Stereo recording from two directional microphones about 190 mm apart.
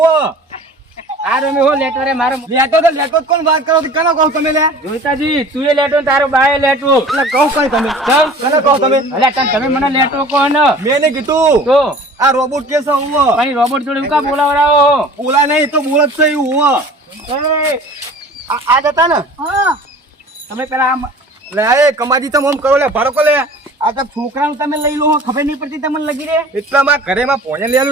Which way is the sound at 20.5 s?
10° right (ahead or behind).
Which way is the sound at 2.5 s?
15° right (ahead or behind).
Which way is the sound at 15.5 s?
10° right (ahead or behind).